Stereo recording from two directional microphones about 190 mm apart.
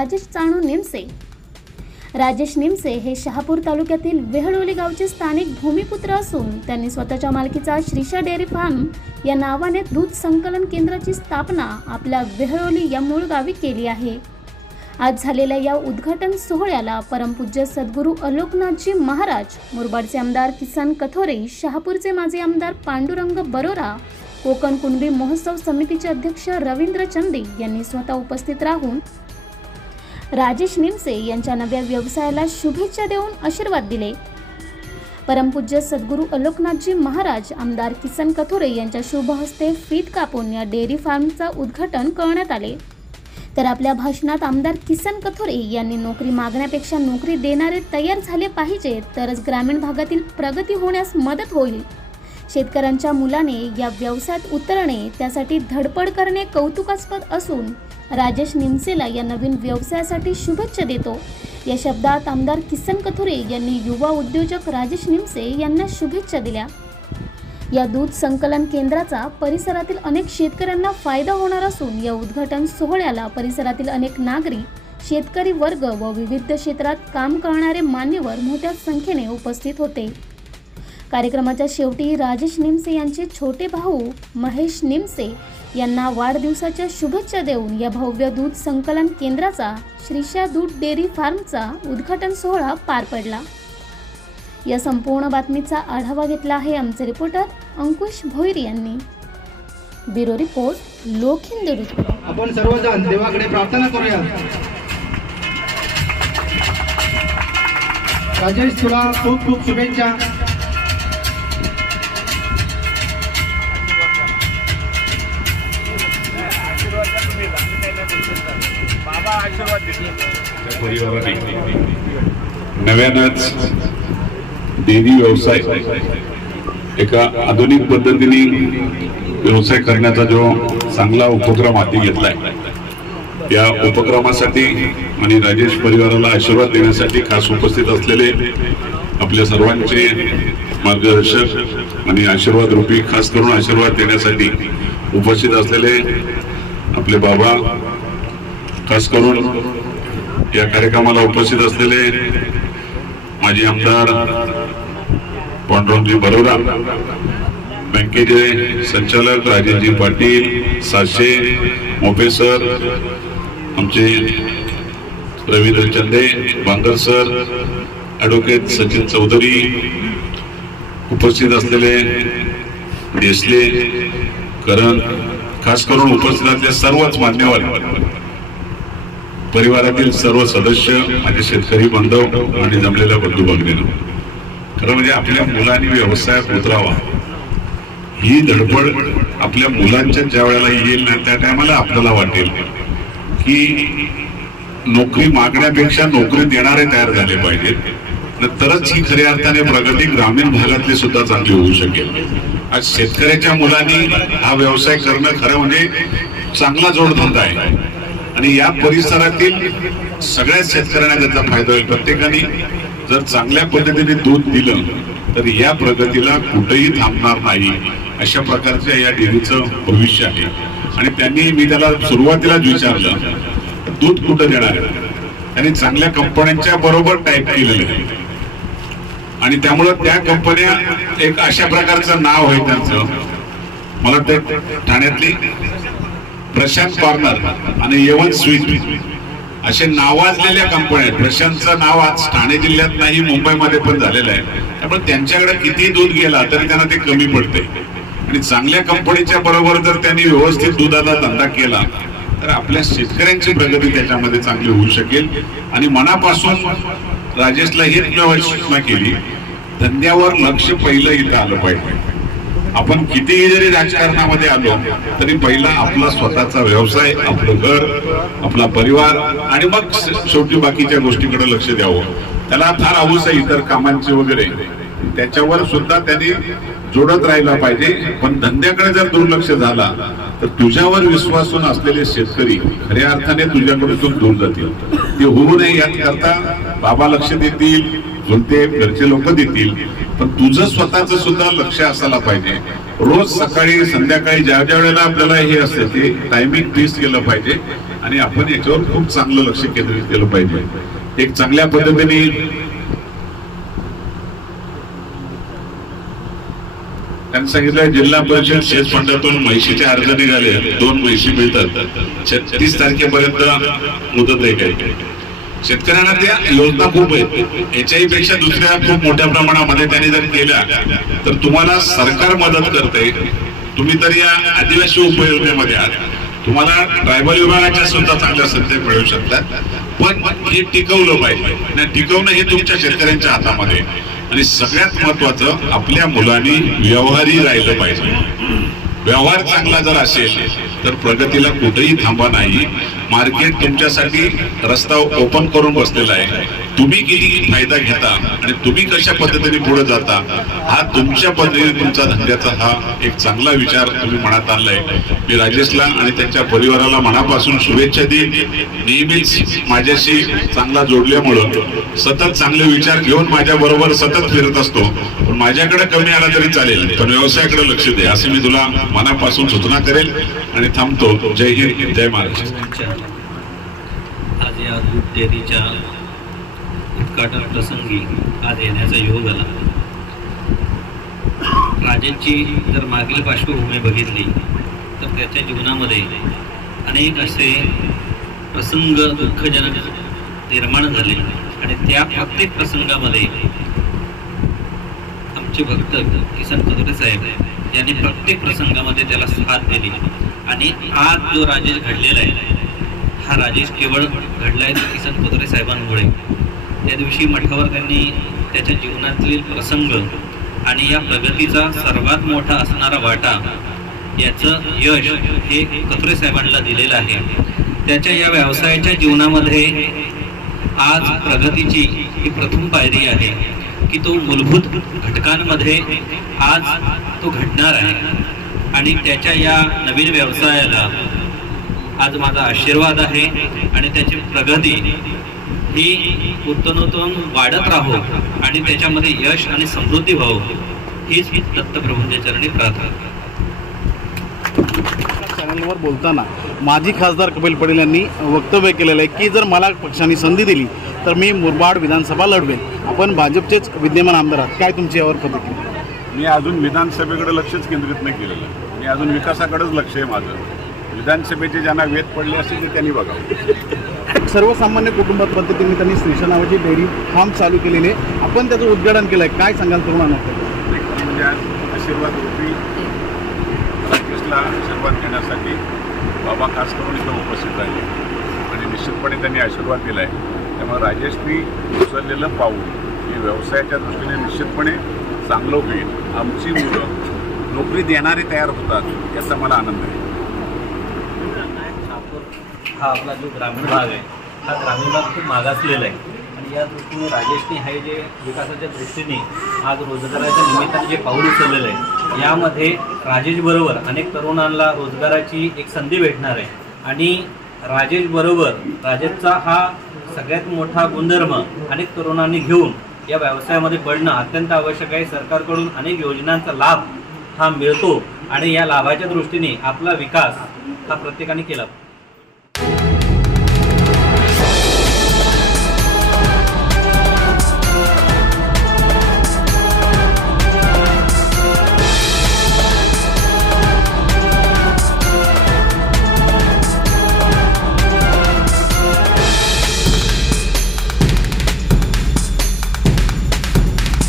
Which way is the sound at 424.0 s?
60° left (ahead or behind).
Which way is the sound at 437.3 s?
60° left (ahead or behind).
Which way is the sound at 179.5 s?
60° left (ahead or behind).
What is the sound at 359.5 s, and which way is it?
A man's voice, 55° left (ahead or behind).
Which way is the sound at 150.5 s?
60° left (ahead or behind).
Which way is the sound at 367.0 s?
60° left (ahead or behind).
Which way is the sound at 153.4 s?
60° left (ahead or behind).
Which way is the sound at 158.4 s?
60° left (ahead or behind).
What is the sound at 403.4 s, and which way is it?
A man's voice, 60° left (ahead or behind).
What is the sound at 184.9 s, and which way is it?
A man's voice, 60° left (ahead or behind).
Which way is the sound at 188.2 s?
55° left (ahead or behind).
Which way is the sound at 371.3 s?
55° left (ahead or behind).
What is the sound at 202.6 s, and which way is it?
A man's voice, 60° left (ahead or behind).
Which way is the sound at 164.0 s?
60° left (ahead or behind).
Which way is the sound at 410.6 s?
60° left (ahead or behind).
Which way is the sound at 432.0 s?
60° left (ahead or behind).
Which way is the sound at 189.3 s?
60° left (ahead or behind).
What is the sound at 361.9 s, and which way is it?
A man's voice, 60° left (ahead or behind).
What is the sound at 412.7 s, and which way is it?
A man's voice, 65° left (ahead or behind).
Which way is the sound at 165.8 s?
60° left (ahead or behind).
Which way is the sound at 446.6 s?
50° left (ahead or behind).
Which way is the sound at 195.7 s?
55° left (ahead or behind).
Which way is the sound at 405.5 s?
60° left (ahead or behind).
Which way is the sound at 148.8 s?
60° left (ahead or behind).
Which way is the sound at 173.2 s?
60° left (ahead or behind).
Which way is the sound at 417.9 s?
60° left (ahead or behind).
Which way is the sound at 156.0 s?
60° left (ahead or behind).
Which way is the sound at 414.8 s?
60° left (ahead or behind).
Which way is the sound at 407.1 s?
60° left (ahead or behind).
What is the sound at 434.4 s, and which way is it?
A man's voice, 60° left (ahead or behind).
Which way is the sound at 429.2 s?
55° left (ahead or behind).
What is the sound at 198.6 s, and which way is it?
A man's voice, 60° left (ahead or behind).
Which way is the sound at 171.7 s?
60° left (ahead or behind).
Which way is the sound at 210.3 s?
55° left (ahead or behind).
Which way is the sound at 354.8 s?
55° left (ahead or behind).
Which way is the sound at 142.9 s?
60° left (ahead or behind).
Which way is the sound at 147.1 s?
60° left (ahead or behind).